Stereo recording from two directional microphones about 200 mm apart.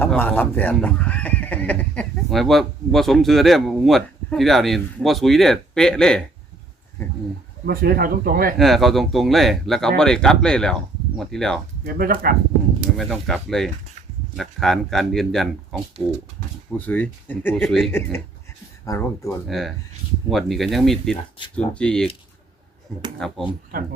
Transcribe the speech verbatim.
ทำมาทำแสนหมายว่าบ่สมซื้อเด้งวดที่แล้วนี่บ่สุยเด้เป๊ะเลยบ่สุยเขาตรงๆเลยเออเขาตรงๆเลยแล้วก็บ่ได้กลับเลยแล้วงวดที่แล้วไม่ต้องกลับอืมไม่ต้องกลับเลยหลักฐานการยืนยันของปู่ปู่สุยปู่สุยอ่าร่วมตัวเอองวดนี้ก็ยังมีติดศูนย์จีอีกครับผม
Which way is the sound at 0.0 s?
10° left (ahead or behind).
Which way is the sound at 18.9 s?
15° left (ahead or behind).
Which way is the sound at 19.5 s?
Centre (ahead or behind).